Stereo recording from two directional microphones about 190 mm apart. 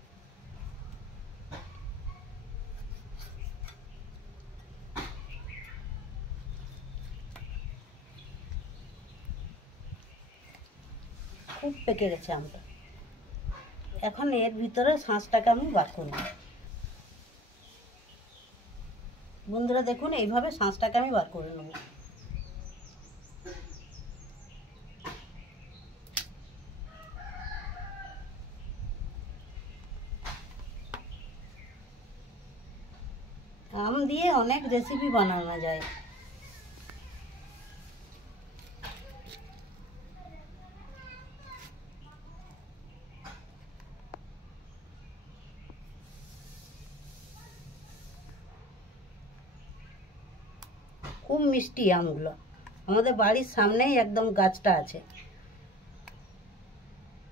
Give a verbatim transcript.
খুব পেকে গেছে আমটা। এখন এর ভিতরে শাঁসটাকে আমি বার করব। বন্ধুরা দেখুন, এইভাবে শাঁসটাকে আমি বার করে নেব। আম দিয়ে অনেক রেসিপি বানানো যায়। খুব মিষ্টি আমগুলো, আমাদের বাড়ির সামনেই একদম গাছটা আছে।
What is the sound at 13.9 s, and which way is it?
A woman's voice, 35° left (ahead or behind).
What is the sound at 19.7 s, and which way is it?
A woman's voice, 30° left (ahead or behind).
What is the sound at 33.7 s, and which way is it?
A woman's voice, 30° left (ahead or behind).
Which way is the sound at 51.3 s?
45° left (ahead or behind).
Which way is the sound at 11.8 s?
35° left (ahead or behind).